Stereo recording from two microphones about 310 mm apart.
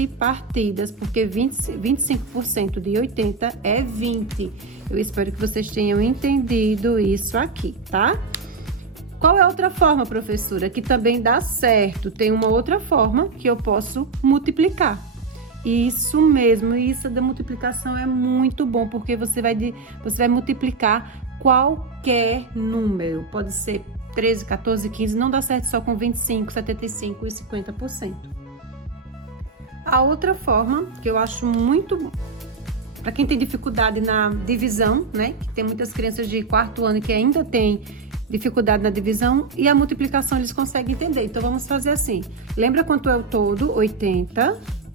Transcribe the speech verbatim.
partidas, porque vinte, vinte e cinco por cento de oitenta é vinte. Eu espero que vocês tenham entendido isso aqui, tá? Qual é a outra forma, professora, que também dá certo? Tem uma outra forma que eu posso multiplicar. Isso mesmo, isso da multiplicação é muito bom, porque você vai, de, você vai multiplicar qualquer número. Pode ser treze, quatorze, quinze, não dá certo só com vinte e cinco, setenta e cinco e cinquenta por cento. A outra forma, que eu acho muito... Para quem tem dificuldade na divisão, né? Que tem muitas crianças de quarto ano que ainda tem dificuldade na divisão, e a multiplicação eles conseguem entender. Então, vamos fazer assim. Lembra quanto é o todo? oitenta...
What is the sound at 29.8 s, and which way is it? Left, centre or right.
A woman's voice, right.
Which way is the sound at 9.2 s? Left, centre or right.
Right.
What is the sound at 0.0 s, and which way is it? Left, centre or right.
Speech, right.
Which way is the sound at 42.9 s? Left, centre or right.
Right.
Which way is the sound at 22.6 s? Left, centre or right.
Centre.